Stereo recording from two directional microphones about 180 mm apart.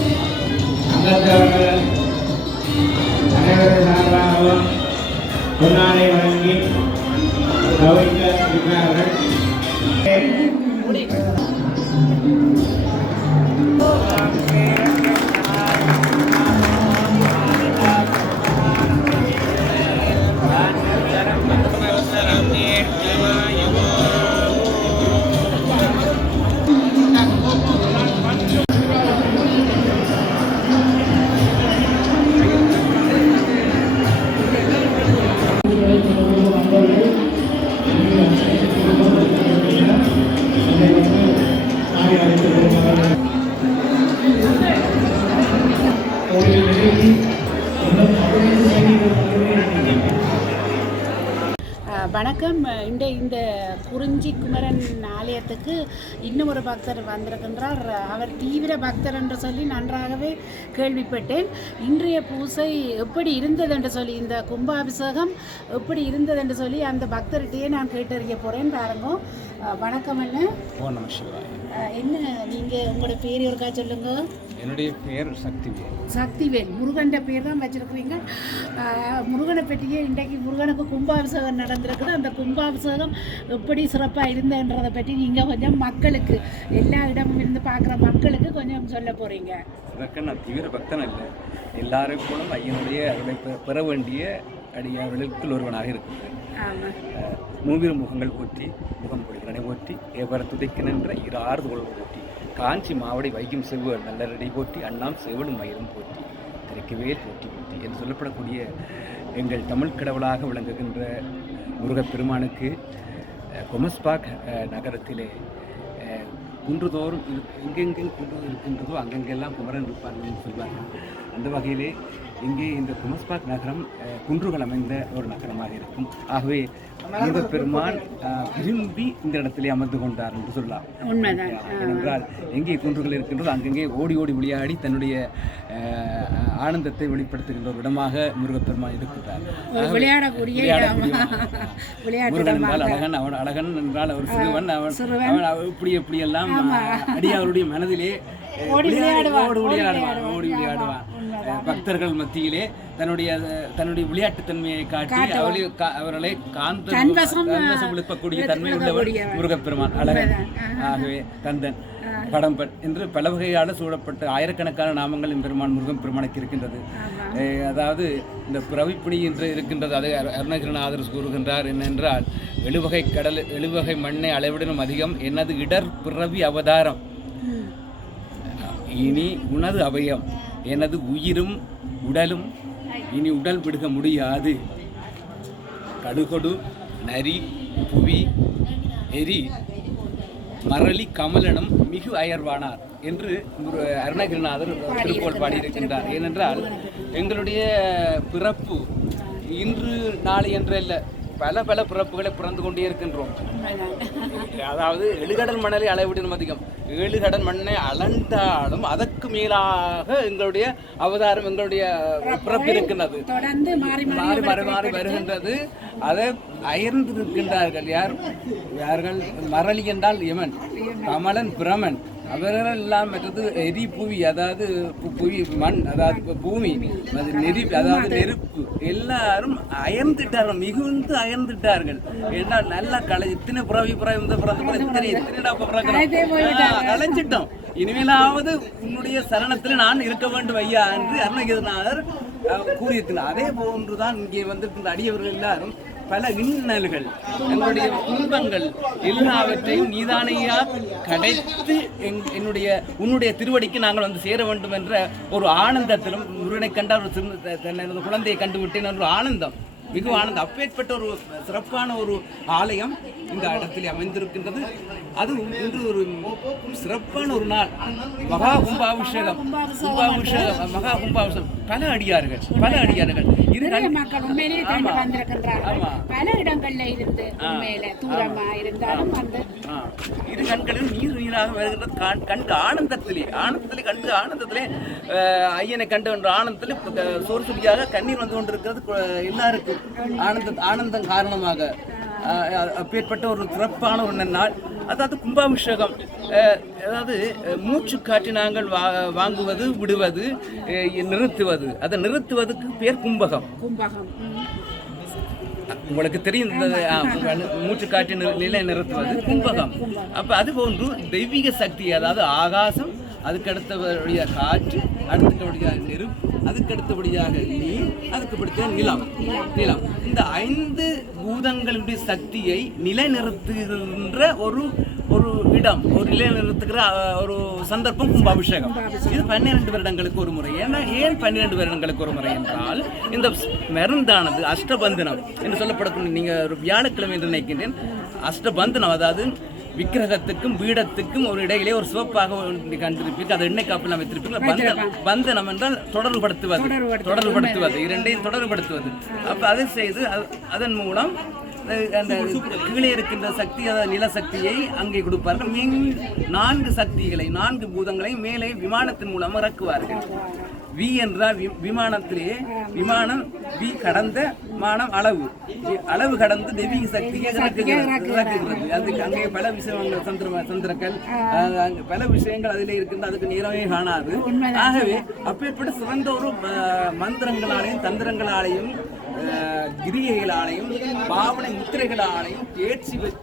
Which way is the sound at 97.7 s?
15° right (ahead or behind).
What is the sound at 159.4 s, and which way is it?
A man's voice, 10° right (ahead or behind).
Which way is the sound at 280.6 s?
10° right (ahead or behind).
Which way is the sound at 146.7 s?
65° right (ahead or behind).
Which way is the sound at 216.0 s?
10° right (ahead or behind).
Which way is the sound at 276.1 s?
60° right (ahead or behind).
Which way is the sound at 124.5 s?
10° right (ahead or behind).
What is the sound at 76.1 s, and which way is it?
A woman's voice, 50° right (ahead or behind).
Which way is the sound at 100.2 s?
10° right (ahead or behind).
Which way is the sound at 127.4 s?
15° right (ahead or behind).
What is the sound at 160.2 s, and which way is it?
Speech, 75° right (ahead or behind).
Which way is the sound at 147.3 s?
10° right (ahead or behind).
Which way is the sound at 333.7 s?
10° right (ahead or behind).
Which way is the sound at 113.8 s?
10° right (ahead or behind).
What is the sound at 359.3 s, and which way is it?
Speech, 10° right (ahead or behind).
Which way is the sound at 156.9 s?
55° right (ahead or behind).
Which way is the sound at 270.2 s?
5° right (ahead or behind).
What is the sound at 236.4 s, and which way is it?
A man's voice, centre (ahead or behind).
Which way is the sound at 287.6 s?
10° right (ahead or behind).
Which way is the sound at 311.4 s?
5° right (ahead or behind).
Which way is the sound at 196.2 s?
5° right (ahead or behind).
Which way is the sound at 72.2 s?
45° right (ahead or behind).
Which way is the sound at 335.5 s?
10° right (ahead or behind).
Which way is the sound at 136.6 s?
5° right (ahead or behind).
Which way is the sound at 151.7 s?
5° right (ahead or behind).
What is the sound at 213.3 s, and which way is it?
Speech, 50° right (ahead or behind).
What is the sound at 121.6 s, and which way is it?
A man's voice, 50° right (ahead or behind).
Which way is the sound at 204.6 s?
5° right (ahead or behind).